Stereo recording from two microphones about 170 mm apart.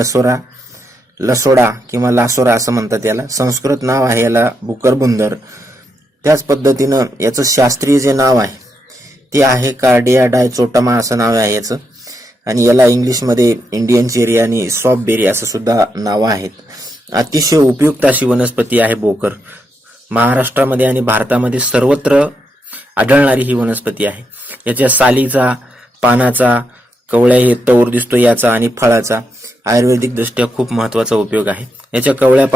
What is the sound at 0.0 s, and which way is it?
Speech, 20° right (ahead or behind).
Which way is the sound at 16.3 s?
20° right (ahead or behind).